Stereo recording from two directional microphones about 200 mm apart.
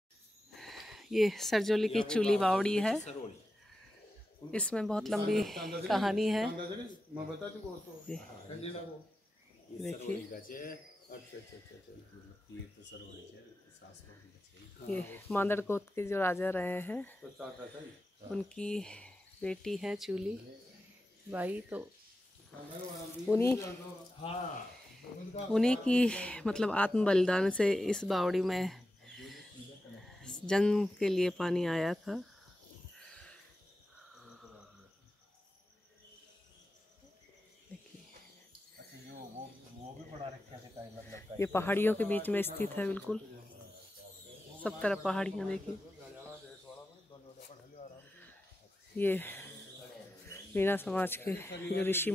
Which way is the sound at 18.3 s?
5° left (ahead or behind).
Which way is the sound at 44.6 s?
5° left (ahead or behind).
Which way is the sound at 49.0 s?
10° left (ahead or behind).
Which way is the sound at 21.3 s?
10° right (ahead or behind).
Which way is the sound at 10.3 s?
45° left (ahead or behind).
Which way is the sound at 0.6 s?
Centre (ahead or behind).